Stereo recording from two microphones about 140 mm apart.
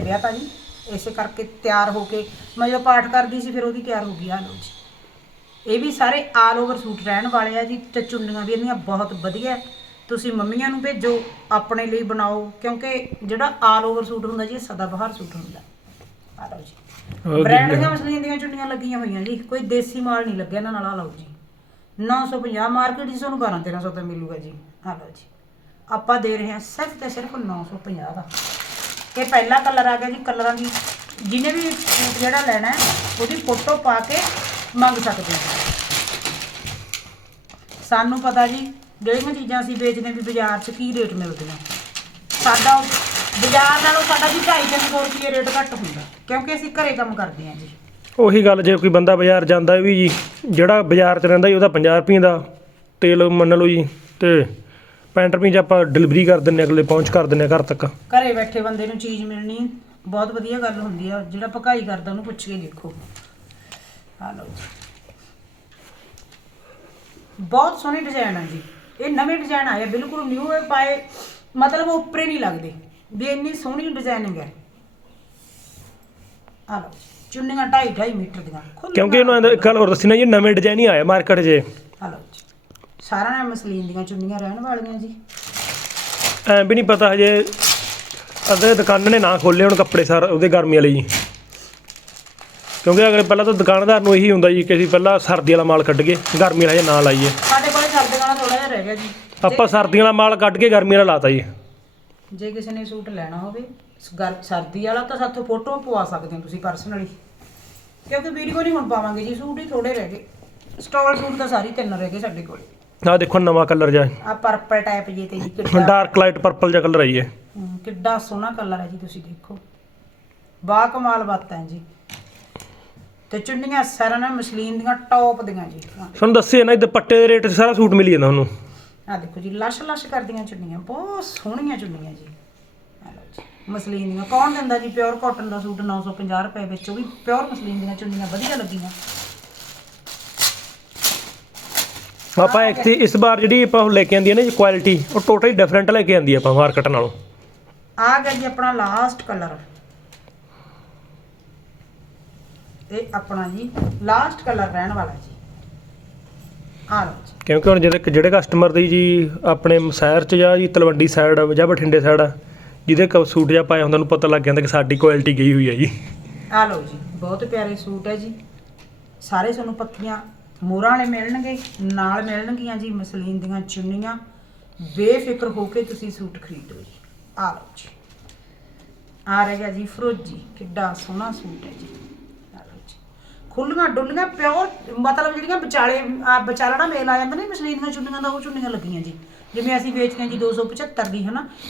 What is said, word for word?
ਰਿਹਾ ਤਾਂ ਜੀ ਇਸੇ ਕਰਕੇ ਤਿਆਰ ਹੋ ਕੇ ਮੈਂ ਜੋ ਪਾਠ ਕਰਦੀ ਸੀ ਫਿਰ ਉਹਦੀ ਤਿਆਰ ਹੋ ਗਈ। ਆ ਲਓ ਜੀ, ਇਹ ਵੀ ਸਾਰੇ ਆਲ ਓਵਰ ਸੂਟ ਰਹਿਣ ਵਾਲੇ ਆ ਜੀ ਤੇ ਚੁੰਨੀਆਂ ਵੀ ਇਹਦੀਆਂ ਬਹੁਤ ਵਧੀਆ। ਤੁਸੀਂ ਮੰਮੀਆਂ ਨੂੰ ਭੇਜੋ, ਆਪਣੇ ਲਈ ਬਣਾਓ, ਕਿਉਂਕਿ ਜਿਹੜਾ ਆਲ ਓਵਰ ਸੂਟ ਹੁੰਦਾ ਜੀ ਇਹ ਸਦਾ ਬਹਾਰ ਸੂਟ ਹੁੰਦਾ। ਆ ਲਓ ਜੀ, ਬ੍ਰਾਂਡ ਦੀਆਂ ਮਸਲੀਆਂ ਦੀਆਂ ਚੁੰਨੀਆਂ ਲੱਗੀਆਂ ਹੋਈਆਂ ਜੀ, ਕੋਈ ਦੇਸੀ ਮਾਲ ਨਹੀਂ ਲੱਗਿਆ ਇਹਨਾਂ ਨਾਲ। ਆ ਲਓ ਜੀ, ਨੌ ਸੌ ਪੰਜਾਹ ਮਾਰਕੀਟ 'ਚ ਤੁਹਾਨੂੰ ਬਾਰਾਂ ਤੇਰਾਂ ਸੌ ਤਾਂ ਮਿਲੂਗਾ ਜੀ। ਆ ਲਓ ਜੀ, ਆਪਾਂ ਦੇ ਰਹੇ ਹਾਂ ਸਿਰਫ ਤੇ ਸਿਰਫ ਨੌ ਸੌ ਪੰਜਾਹ ਦਾ। ਇਹ ਪਹਿਲਾ ਕਲਰ ਆ ਗਿਆ ਜੀ। ਕਲਰਾਂ ਦੀ ਜਿਹਨੇ ਵੀ ਸੂਟ ਜਿਹੜਾ ਲੈਣਾ ਉਹਦੀ ਫੋਟੋ ਪਾ ਕੇ ਮੰਗ ਸਕਦੇ ਹੋ। ਸਾਨੂੰ ਪਤਾ ਜੀ ਜਿਹੜੀਆਂ ਚੀਜ਼ਾਂ ਅਸੀਂ ਵੇਚਦੇ ਵੀ ਬਾਜ਼ਾਰ 'ਚ ਕੀ ਰੇਟ ਮਿਲਦੀਆਂ, ਸਾਡਾ ਬਾਜ਼ਾਰ ਨਾਲੋਂ ਸਾਡਾ ਜੀ ਢਾਈ ਤਿੰਨ ਸੌ ਰੁਪਏ ਰੇਟ ਘੱਟ ਹੁੰਦਾ, ਕਿਉਂਕਿ ਅਸੀਂ ਘਰੇ ਕੰਮ ਕਰਦੇ ਹਾਂ ਜੀ। ਉਹੀ ਗੱਲ, ਜੇ ਕੋਈ ਬੰਦਾ ਬਾਜ਼ਾਰ ਜਾਂਦਾ ਵੀ ਜੀ, ਜਿਹੜਾ ਬਾਜ਼ਾਰ 'ਚ ਰਹਿੰਦਾ ਜੀ ਉਹਦਾ ਪੰਜਾਹ ਰੁਪਏ ਦਾ ਤੇਲ ਮੰਨ ਲਓ ਜੀ, ਅਤੇ ਪੈਂਹਠ ਰੁਪਏ 'ਚ ਆਪਾਂ ਡਿਲੀਵਰੀ ਕਰ ਦਿੰਦੇ, ਅਗਲੇ ਪਹੁੰਚ ਕਰ ਦਿੰਦੇ ਘਰ ਤੱਕ। ਘਰੇ ਬੈਠੇ ਬੰਦੇ ਨੂੰ ਚੀਜ਼ ਮਿਲਣੀ ਬਹੁਤ ਵਧੀਆ ਗੱਲ ਹੁੰਦੀ ਆ। ਜਿਹੜਾ ਭਕਾਈ ਕਰਦਾ ਉਹਨੂੰ ਪੁੱਛ ਕੇ ਦੇਖੋ। ਆ ਲਓ ਜੀ, ਬਹੁਤ ਸੋਹਣੇ ਡਿਜ਼ਾਈਨ ਆ ਜੀ। ਇਹ ਨਵੇਂ ਡਿਜ਼ਾਈਨ ਆਏ ਬਿਲਕੁਲ ਨਿਊ ਪਾਏ, ਮਤਲਬ ਉੱਪਰੇ ਨਹੀਂ ਲੱਗਦੇ ਵੀ ਇੰਨੀ ਸੋਹਣੀ ਡਿਜ਼ਾਈਨਿੰਗ ਹੈ। ਆ ਲਓ, ਚੁੰਨੀਆਂ ਢਾਈ ਢਾਈ ਮੀਟਰ ਦੀਆਂ, ਕਿਉਂਕਿ ਇਹਨਾਂ ਇੱਕ ਗੱਲ ਹੋਰ ਦੱਸੀ ਨਾ ਜੀ, ਨਵੇਂ ਡਿਜ਼ਾਈਨ ਹੀ ਆਇਆ ਮਾਰਕੀਟ 'ਚ। ਆ ਲਓ ਜੀ, ਸਾਰਾ ਨਾਲ ਮਸਲੀਨ ਦੀਆਂ ਚੁੰਨੀਆਂ ਰਹਿਣ ਵਾਲੀਆਂ ਜੀ। ਐਂ ਵੀ ਨਹੀਂ ਪਤਾ ਹਜੇ ਅੱਧੇ ਦੁਕਾਨ ਨੇ ਨਾ ਖੋਲ੍ਹੇ ਹੁਣ ਕੱਪੜੇ ਸਾਰ ਉਹਦੇ ਗਰਮੀ ਵਾਲੇ ਜੀ, ਕਿਉਂਕਿ ਅਗਲੇ ਪਹਿਲਾਂ ਤਾਂ ਦੁਕਾਨਦਾਰ ਨੂੰ ਇਹੀ ਹੁੰਦਾ ਜੀ ਕਿ ਅਸੀਂ ਪਹਿਲਾਂ ਸਰਦੀ ਵਾਲਾ ਮਾਲ ਕੱਢ ਕੇ ਗਰਮੀ ਵਾਲਾ ਨਾ ਲਾਈਏ। ਸਾਡੇ ਕੋਲ ਸਰਦੀ ਵਾਲਾ ਥੋੜ੍ਹਾ ਜਿਹਾ ਰਹਿ ਗਿਆ ਜੀ, ਆਪਾਂ ਸਰਦੀਆਂ ਵਾਲਾ ਮਾਲ ਕੱਢ ਕੇ ਗਰਮੀ ਵਾਲਾ ਲਾਤਾ ਜੀ। ਜੇ ਕਿਸੇ ਨੇ ਸੂਟ ਲੈਣਾ ਹੋਵੇ ਗਰ ਸਰਦੀ ਵਾਲਾ ਤਾਂ ਸਾਥੋਂ ਫੋਟੋ ਪਵਾ ਸਕਦੇ ਹੋ ਤੁਸੀਂ ਪਰਸਨਲੀ, ਕਿਉਂਕਿ ਵੀਡੀਓ ਨਹੀਂ ਹੁਣ ਪਾਵਾਂਗੇ ਜੀ, ਸੂਟ ਹੀ ਥੋੜ੍ਹੇ ਰਹਿ ਗਏ। ਸਟਾਲ ਸੂਟ ਤਾਂ ਸਾਰੀ ਤਿੰਨ ਰਹਿ ਗਏ ਸਾਡੇ ਕੋਲ। ਆਹ ਦੇਖੋ ਨਵਾਂ ਕਲਰ ਜਿਹਾ, ਆਹ ਪਰਪਲ ਟਾਈਪ ਜੇ ਤੇ ਜੀ, ਡਾਰਕ ਲਾਈਟ ਪਰਪਲ ਜਿਹਾ ਕਲਰ ਆਈ ਹੈ। ਕਿੱਡਾ ਸੋਹਣਾ ਕਲਰ ਹੈ ਜੀ, ਤੁਸੀਂ ਦੇਖੋ, ਬਾ ਕਮਾਲ ਬਾਤ ਹੈ ਜੀ। ਤੇ ਚੁੰਨੀਆਂ ਸਾਰਾ ਨਾ ਮਸਲੀਨ ਦੀਆਂ ਟੌਪ ਦੀਆਂ ਜੀ। ਤੁਹਾਨੂੰ ਦੱਸੇ ਨਾ ਦੁਪੱਟੇ ਦੇ ਰੇਟ 'ਚ ਸਾਰਾ ਸੂਟ ਮਿਲੀ ਜਾਂਦਾ ਤੁਹਾਨੂੰ। ਆਹ ਦੇਖੋ ਜੀ, ਲਸ਼ ਲਸ਼ ਕਰਦੀਆਂ ਚੁੰਨੀਆਂ, ਬਹੁਤ ਸੋਹਣੀਆਂ ਚੁੰਨੀਆਂ ਜੀ। ਆ ਲਓ ਜੀ, ਮਸਲੀਨ ਦੀਆਂ। ਕੌਣ ਦਿੰਦਾ ਜੀ ਪਿਓਰ ਕਾਟਨ ਦਾ ਸੂਟ ਨੌ ਸੌ ਪੰਜਾਹ ਰੁਪਏ ਵਿੱਚ, ਉਹ ਵੀ ਪਿਓਰ ਮਸਲੀਨ ਦੀਆਂ ਚੁੰਨੀਆਂ ਵਧੀਆ ਲੱਗੀਆਂ। ਆਪਾਂ ਇੱਕ ਇਸ ਵਾਰ ਜਿਹੜੀ ਆਪਾਂ ਲੈ ਕੇ ਆਉਂਦੀ ਹੈ ਨਾ ਜੀ ਕੁਆਲਿਟੀ, ਉਹ ਟੋਟਲੀ ਡਿਫਰੈਂਟ ਲੈ ਕੇ ਆਉਂਦੀ ਆਪਾਂ ਮਾਰਕੀਟ ਨਾਲੋਂ। ਆ ਗਿਆ ਜੀ ਆਪਣਾ ਲਾਸਟ ਕਲਰ, ਇਹ ਆਪਣਾ ਜੀ ਲਾਸਟ ਕਲਰ ਰਹਿਣ ਵਾਲਾ ਜੀ। ਆ ਲਓ ਜੀ, ਕਿਉਂਕਿ ਹੁਣ ਜਿਹੜੇ ਜਿਹੜੇ ਕਸਟਮਰ ਦੀ ਜੀ ਆਪਣੇ ਸ਼ਹਿਰ 'ਚ ਜਾਂ ਜੀ ਤਲਵੰਡੀ ਸਾਈਡ ਜਾਂ ਬਠਿੰਡੇ ਸਾਈਡ ਆ, ਜਿਹਦੇ ਕ ਸੂਟ ਜਿਹਾ ਪਾਇਆ ਹੁੰਦਾ ਉਹਨੂੰ ਪਤਾ ਲੱਗ ਜਾਂਦਾ ਕਿ ਸਾਡੀ ਕੁਆਲਿਟੀ ਗਈ ਹੋਈ ਹੈ ਜੀ। ਆ ਲਓ ਜੀ, ਬਹੁਤ ਪਿਆਰੇ ਸੂਟ ਹੈ ਜੀ। ਸਾਰੇ ਤੁਹਾਨੂੰ ਪੱਕੀਆਂ ਮੋਹਰਾਂ ਵਾਲੇ ਮਿਲਣਗੇ, ਨਾਲ ਮਿਲਣਗੀਆਂ ਜੀ ਮਸਲੀਨ ਦੀਆਂ ਚੁੰਨੀਆਂ। ਬੇਫਿਕਰ ਹੋ ਕੇ ਤੁਸੀਂ ਸੂਟ ਖਰੀਦੋ ਜੀ। ਆ ਲਓ ਜੀ, ਆ ਰਹਿ ਗਿਆ ਜੀ ਫਰੋਜੀ, ਕਿੱਡਾ ਸੋਹਣਾ ਸੂਟ ਹੈ ਜੀ। ਆ ਲਓ ਜੀ, ਖੁੱਲੀਆਂ ਡੁੱਲੀਆਂ ਪਿਓਰ, ਮਤਲਬ ਜਿਹੜੀਆਂ ਵਿਚਾਲੇ ਆ ਵਿਚਾਲੜਾ ਮੇਲ ਆ ਜਾਂਦਾ ਨਾ ਮਸਲੀਨ ਦੀਆਂ ਚੁੰਨੀਆਂ ਦਾ, ਉਹ ਚੁੰਨੀਆਂ ਲੱਗੀਆਂ ਜੀ। ਜਿਵੇਂ ਅਸੀਂ ਵੇਚਦੇ ਹਾਂ ਜੀ ਦੋ ਸੌ ਪਝੱਤਰ ਦੀ ਹੈ ਨਾ,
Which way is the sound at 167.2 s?
5° left (ahead or behind).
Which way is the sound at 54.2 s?
10° left (ahead or behind).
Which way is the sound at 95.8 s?
10° left (ahead or behind).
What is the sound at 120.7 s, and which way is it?
Speech, 15° left (ahead or behind).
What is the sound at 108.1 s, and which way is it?
A woman's voice, 15° left (ahead or behind).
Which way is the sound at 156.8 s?
10° left (ahead or behind).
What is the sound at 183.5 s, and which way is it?
A woman's voice, 15° left (ahead or behind).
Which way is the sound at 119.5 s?
20° left (ahead or behind).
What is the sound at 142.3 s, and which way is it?
Speech, 20° left (ahead or behind).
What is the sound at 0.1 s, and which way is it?
Speech, 15° left (ahead or behind).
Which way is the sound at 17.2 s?
5° left (ahead or behind).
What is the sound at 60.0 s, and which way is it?
A man's voice, 15° left (ahead or behind).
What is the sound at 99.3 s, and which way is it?
A woman's voice, 10° left (ahead or behind).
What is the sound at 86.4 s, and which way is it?
Speech, 15° left (ahead or behind).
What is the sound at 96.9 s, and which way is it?
Speech, centre (ahead or behind).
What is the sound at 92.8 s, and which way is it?
Speech, 10° left (ahead or behind).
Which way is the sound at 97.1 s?
15° left (ahead or behind).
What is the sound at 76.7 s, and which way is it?
Speech, 15° left (ahead or behind).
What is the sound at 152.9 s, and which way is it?
Speech, 15° left (ahead or behind).